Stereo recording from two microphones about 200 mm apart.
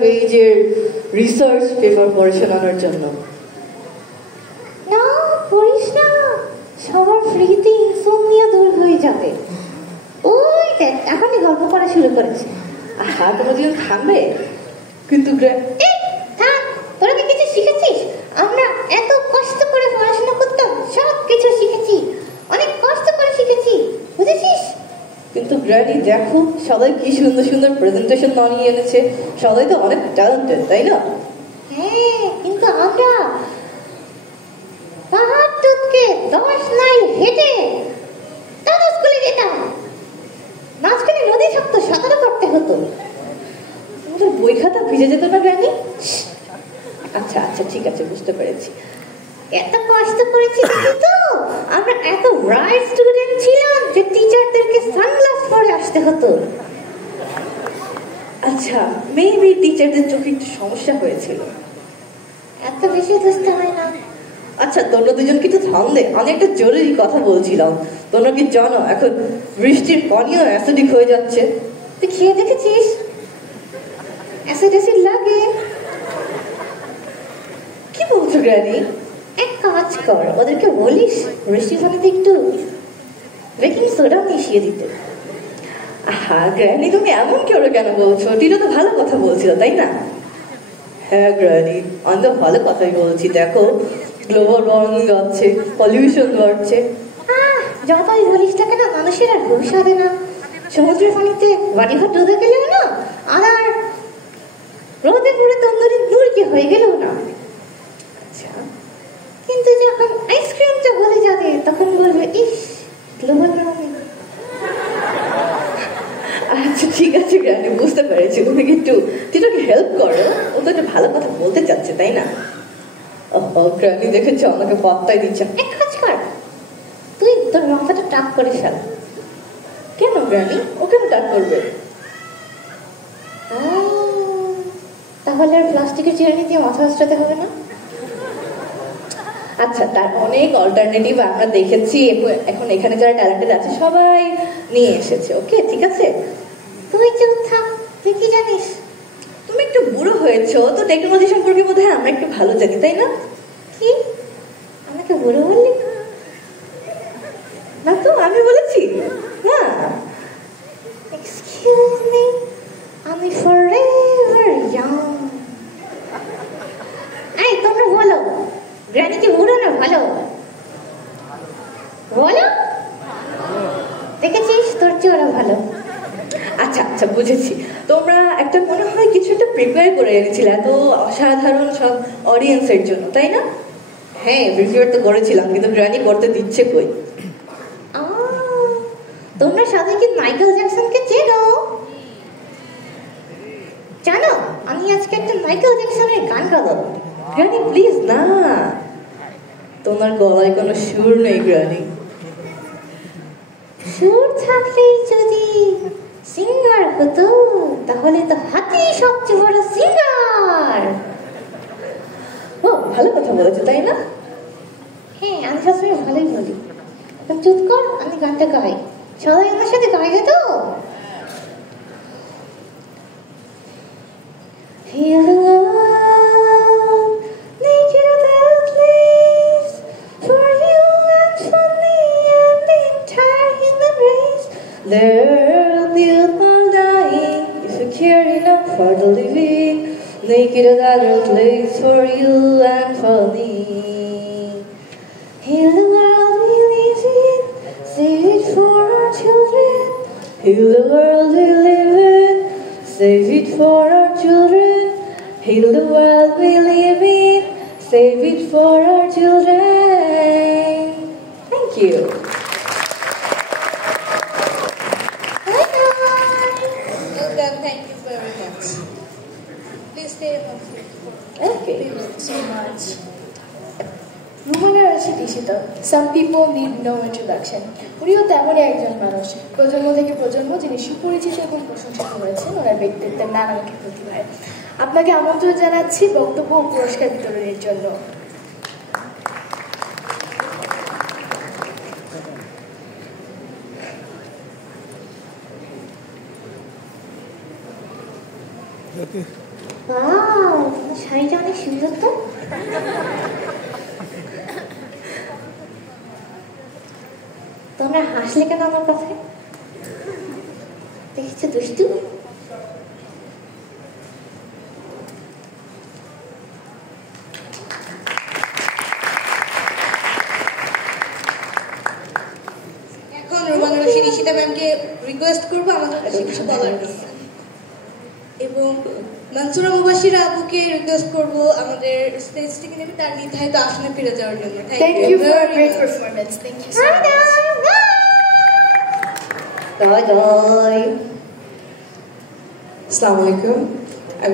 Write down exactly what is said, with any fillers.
পেজের research paper পড়ে শোনানোর জন্য। না পড়িস না, সবার ফ্রিতে ইনসোমনিয়া দূর হয়ে যাবে। ওই দেখ এখনই গল্প করা শুরু করেছে। হ্যাঁ তোমার দুজন থাকবে কিন্তু তোরা কি কিছু শিখেছিস? আমরা এত কষ্ট করে পড়াশোনা করতাম, সব কিছু শিখেছি, অনেক কষ্ট করে শিখেছি, বুঝেছিস? কিন্তু গ্র্যানি দেখো সবাই কি সুন্দর সুন্দর প্রেজেন্টেশন বানিয়ে এনেছে, সবাই তো অনেক ট্যালেন্টেড, তাই না? হ্যাঁ কিন্তু আমরা পাহাড় টুটকে দশ মাইল হেঁটে তারা স্কুলে যেতাম, মাঝখানে নদী থাকতো, সাঁতার করতে হতো। তোর বই খাতা ভিজে যেত না গ্র্যানি? আচ্ছা আচ্ছা ঠিক আছে, বুঝতে পেরেছি। এত কষ্ট করেছি তো আমরা এত ব্রাইট স্টুডেন্ট ছিলাম যে টিচারদেরকে সানগ্লাস পরে আসতে হতো। আচ্ছা মেবি টিচারদের চোখে একটু সমস্যা হয়েছিল। এত বেশি বুঝতে হয় না। আচ্ছা তোমরা দুজন কিন্তু থামলে, আমি একটা জরুরি কথা বলছিলাম। তোমরা কি জানো এখন বৃষ্টির পানিও অ্যাসিডিক হয়ে যাচ্ছে? তুই খেয়ে দেখেছিস? অ্যাসিড অ্যাসিড লাগে। কি বলছো গ্র্যানি? এক কাজ কর, ওদেরকে বলিস বৃষ্টির পানিতে একটু বেকিং সোডা মিশিয়ে দিতে। হ্যাঁ গ্র্যানি তুমি এমন করে কেন বলছো? টিনা তো ভালো কথা বলছিল তাই না? হ্যাঁ গ্র্যানি আমি তো ভালো কথাই বলছি। দেখো গ্লোবাল ওয়ার্মিং আছে, পলিউশন বাড়ছে। যতই বলিস না কেন মানুষের আর হুঁশ হবে না। সমুদ্রের পানিতে বাড়িঘর ডুবে গেলেও না, আর রোদে পুরো তন্দুরি মুরগি হয়ে গেলেও না। আচ্ছা কিন্তু যখন আইসক্রিমটা গলে যাবে তখন বলবে ইস গ্লোবাল ওয়ার্মিং। আচ্ছা ঠিক আছে গ্র্যানি বুঝতে পেরেছি, তুমি একটু টিনাকে হেল্প করো, ও তো একটা ভালো কথা বলতে চাচ্ছে তাই না? ও গ্র্যানি দেখেছো আমাকে পাত্তাই দিচ্ছে। এক কাজ কর, তুই তোর মাথাটা টাক করে ফেল। কেন গ্র্যানি? ও কেন টাক করবে? তাহলে আর প্লাস্টিকের চিরুনি দিয়ে মাথা আসতে হবে না। আচ্ছা তার অনেক অল্টারনেটিভ আমরা দেখেছি, এখন এখানে যারা ট্যালেন্টেড আছে সবাই নিয়ে এসেছে। ওকে ঠিক আছে, তুই চুপ থাক, তুই কি জানিস? তুমি একটু বুড়ো হয়েছো তো, টেকনোলজি সম্পর্কে বোধ হয় আমরা একটু ভালো জানি তাই না? কি আমাকে বুড়ো বললি না তো? আমি বলেছি না। এক্সকিউজ মি, আমি ফরএভার ইয়াং। এই তোমরা বলো গ্র্যানি কি বুড়ো না ভালো? বলো। দেখেছিস তোর চেয়ে ওরা ভালো। আচ্ছা আচ্ছা বুঝেছি, তোমরা একটা মনে হয় কিছু একটা প্রিপেয়ার করে এনেছিলে এত অসাধারণ সব অডিয়েন্সের জন্য তাই না? হ্যাঁ প্রিপেয়ার তো করেছিলাম কিন্তু গ্র্যানি করতে দিচ্ছে কই। তোমরা সাথে কি মাইকেল জ্যাকসনকে চেনো? জানো আমি আজকে একটা মাইকেল জ্যাকসনের গান গাবো। গ্র্যানি প্লিজ না, তোমার গলায় কোনো সুর নেই গ্র্যানি। সুর থাকলেই যদি সিঙ্গার হতো তাহলে তো হাতি সবচেয়ে বড় সিঙ্গার। ও ভালো কথা বলেছো তাই না? হ্যাঁ আমি সবসময় ভালোই বলি। চুপ কর, আমি গানটা গাই, সবাই আমার সাথে গাইবে তো? There'll be a people dying if you care enough for the living. Naked a other place for you and for me. Heal the world we live in, save it for our children. Heal the world we live in, save it for our children. Heal the world we live in, save it for our children. Thank you. Thank you very much. Please stay on seat. Okay. Thank you so much. Rumana Rashidishita. Some people need no introduction. উনিও তেমনই একজন মানুষ। প্রজন্ম থেকে প্রজন্ম যিনি সুপরিচিত এবং প্রশংসিত হয়েছেন ওনার ব্যক্তিত্বের নানান প্রতিভায়। আপনাকে আমন্ত্রণ জানাচ্ছি বক্তব্য ও পুরস্কার বিতরণের জন্য। Wow, শাড়িটা অনেক সুন্দর তো। তোমরা হাসলে কেন আমার কাছে? দেখেছো দুষ্টু? এখন রোমানা রশিদ ম্যামকে রিকোয়েস্ট করবো আমাদের কিছু বলার জন্য এবং মানসুরা মুবাশিরা আপুকে রিকোয়েস্ট করব আমাদের স্টেজ থেকে নেমে তার নির্ধারিত আসনে ফিরে যাওয়ার জন্য। Thank you for a great performance. Thank you so much. Bye bye. আসসালামু আলাইকুম।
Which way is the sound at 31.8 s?
45° right (ahead or behind).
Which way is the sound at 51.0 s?
45° right (ahead or behind).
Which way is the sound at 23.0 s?
45° right (ahead or behind).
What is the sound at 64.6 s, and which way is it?
A woman's voice, 50° right (ahead or behind).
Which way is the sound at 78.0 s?
45° right (ahead or behind).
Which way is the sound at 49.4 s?
45° right (ahead or behind).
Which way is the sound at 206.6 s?
50° right (ahead or behind).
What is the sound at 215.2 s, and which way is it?
A woman's voice, 45° right (ahead or behind).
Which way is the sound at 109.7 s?
45° right (ahead or behind).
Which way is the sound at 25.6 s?
45° right (ahead or behind).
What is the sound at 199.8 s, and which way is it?
A woman's voice, 50° right (ahead or behind).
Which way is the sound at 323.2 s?
50° right (ahead or behind).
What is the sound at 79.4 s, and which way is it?
A woman's voice, 45° right (ahead or behind).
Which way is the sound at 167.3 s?
50° right (ahead or behind).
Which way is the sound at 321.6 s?
15° left (ahead or behind).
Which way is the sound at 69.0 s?
45° right (ahead or behind).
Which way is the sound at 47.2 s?
45° right (ahead or behind).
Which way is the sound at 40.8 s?
45° right (ahead or behind).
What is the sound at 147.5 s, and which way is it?
A woman's voice, 50° right (ahead or behind).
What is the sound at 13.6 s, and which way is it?
A woman's voice, 35° right (ahead or behind).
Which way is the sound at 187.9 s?
50° right (ahead or behind).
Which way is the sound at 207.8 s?
50° right (ahead or behind).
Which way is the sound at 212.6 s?
45° right (ahead or behind).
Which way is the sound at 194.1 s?
50° right (ahead or behind).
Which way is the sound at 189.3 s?
50° right (ahead or behind).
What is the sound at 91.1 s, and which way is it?
A woman's voice, 45° right (ahead or behind).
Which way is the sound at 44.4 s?
45° right (ahead or behind).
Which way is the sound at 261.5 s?
50° right (ahead or behind).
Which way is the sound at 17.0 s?
45° right (ahead or behind).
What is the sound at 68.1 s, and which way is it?
A woman's voice, 45° right (ahead or behind).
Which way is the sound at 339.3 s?
50° left (ahead or behind).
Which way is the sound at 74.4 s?
50° right (ahead or behind).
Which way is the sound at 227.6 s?
45° right (ahead or behind).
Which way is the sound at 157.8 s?
50° right (ahead or behind).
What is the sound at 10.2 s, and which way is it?
A woman's voice, 40° right (ahead or behind).